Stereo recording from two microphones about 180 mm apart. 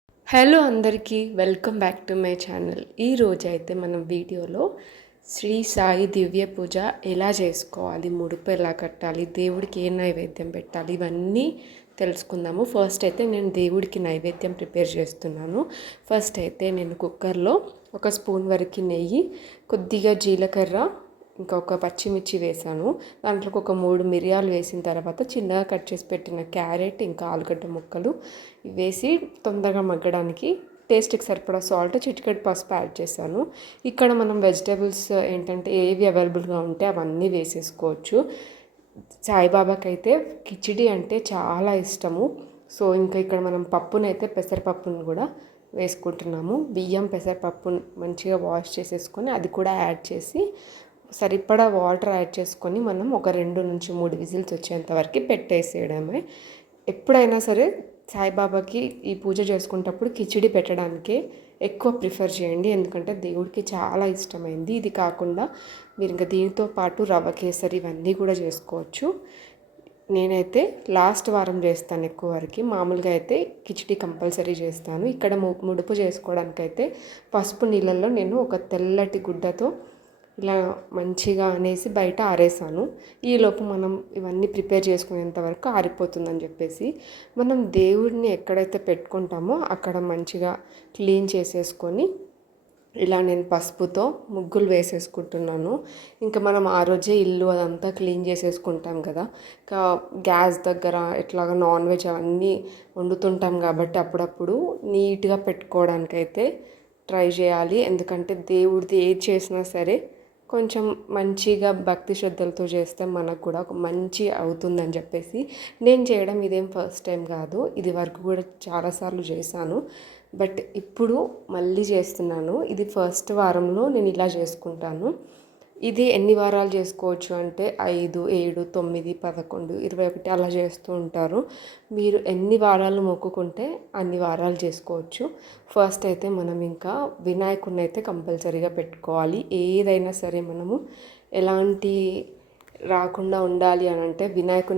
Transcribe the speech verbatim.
Hello అందరికీ welcome back to my channel. ఈరోజు అయితే మనం వీడియోలో శ్రీ సాయి దివ్య పూజ ఎలా చేసుకోవాలి, ముడుపు ఎలా కట్టాలి, దేవుడికి ఏ నైవేద్యం పెట్టాలి, ఇవన్నీ తెలుసుకుందాము. ఫస్ట్ అయితే నేను దేవుడికి నైవేద్యం ప్రిపేర్ చేస్తున్నాను. ఫస్ట్ అయితే నేను కుక్కర్లో ఒక స్పూన్ వరకు నెయ్యి, కొద్దిగా జీలకర్ర, ఇంకా ఒక పచ్చిమిర్చి వేసాను. దాంట్లోకి ఒక మూడు మిరియాలు వేసిన తర్వాత చిన్నగా కట్ చేసి పెట్టిన క్యారెట్, ఇంకా ఆలుగడ్డ ముక్కలు వేసి తొందరగా మగ్గడానికి టేస్ట్కి సరిపడా సాల్ట్, చిటికెడు పసుపు యాడ్ చేశాను. ఇక్కడ మనం వెజిటేబుల్స్ ఏంటంటే ఏవి అవైలబుల్గా ఉంటే అవన్నీ వేసేసుకోవచ్చు. సాయిబాబాకి అయితే కిచిడి అంటే చాలా ఇష్టము. సో ఇంకా ఇక్కడ మనం పప్పునైతే పెసరపప్పును కూడా వేసుకుంటున్నాము. బియ్యం పెసరపప్పును మంచిగా వాష్ చేసేసుకొని అది కూడా యాడ్ చేసి సరిపడా వాటర్ యాడ్ చేసుకొని మనం ఒక రెండు నుంచి మూడు విజిల్స్ వచ్చేంత వరకు పెట్టేసేయడమే. ఎప్పుడైనా సరే సాయిబాబాకి ఈ పూజ చేసుకునేటప్పుడు కిచిడి పెట్టడానికే ఎక్కువ ప్రిఫర్ చేయండి, ఎందుకంటే దేవుడికి చాలా ఇష్టమైంది. ఇది కాకుండా మీరు ఇంకా దీనితో పాటు రవ్వ కేసరి ఇవన్నీ కూడా చేసుకోవచ్చు. నేనైతే లాస్ట్ వారం చేస్తాను ఎక్కువ వరకు. మామూలుగా అయితే కిచిడి కంపల్సరీ చేస్తాను. ఇక్కడ ముడుపు చేసుకోవడానికైతే పసుపు నీళ్ళల్లో నేను ఒక తెల్లటి గుడ్డతో ఇలా మంచిగా అనేసి బయట ఆరేసాను. ఈలోపు మనం ఇవన్నీ ప్రిపేర్ చేసుకునేంత వరకు ఆరిపోతుందని చెప్పేసి మనం దేవుడిని ఎక్కడైతే పెట్టుకుంటామో అక్కడ మంచిగా క్లీన్ చేసేసుకొని ఇలా నేను పసుపుతో ముగ్గులు వేసేసుకుంటున్నాను. ఇంకా మనం ఆ రోజే ఇల్లు అదంతా క్లీన్ చేసేసుకుంటాం కదా. ఇంకా గ్యాస్ దగ్గర ఎట్లాగా నాన్ వెజ్ అవన్నీ వండుతుంటాం కాబట్టి అప్పుడప్పుడు నీట్గా పెట్టుకోవడానికైతే ట్రై చేయాలి. ఎందుకంటే దేవుడిది ఏది చేసినా సరే కొంచెం మంచిగా భక్తి శ్రద్ధలతో చేస్తే మనకు కూడా ఒక మంచి అవుతుందని చెప్పేసి నేను చేయడం ఇదేం ఫస్ట్ టైం కాదు, ఇది వరకు కూడా చాలాసార్లు చేశాను. బట్ ఇప్పుడు మళ్ళీ చేస్తున్నాను. ఇది ఫస్ట్ వారంలో నేను ఇలా చేసుకుంటాను. ఇది ఎన్ని వారాలు చేసుకోవచ్చు అంటే ఐదు, ఏడు, తొమ్మిది, పదకొండు, ఇరవై ఒకటి అలా చేస్తూ ఉంటారు. మీరు ఎన్ని వారాలు మొక్కుకుంటే అన్ని వారాలు చేసుకోవచ్చు. ఫస్ట్ అయితే మనం ఇంకా వినాయకుడిని అయితే కంపల్సరీగా పెట్టుకోవాలి. ఏదైనా సరే మనము ఎలాంటి రాకుండా ఉండాలి అని అంటే వినాయకుని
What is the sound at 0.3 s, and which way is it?
A woman's voice, 45° right (ahead or behind).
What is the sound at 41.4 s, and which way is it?
A woman's voice, 30° right (ahead or behind).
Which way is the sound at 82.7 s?
30° right (ahead or behind).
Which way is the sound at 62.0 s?
30° right (ahead or behind).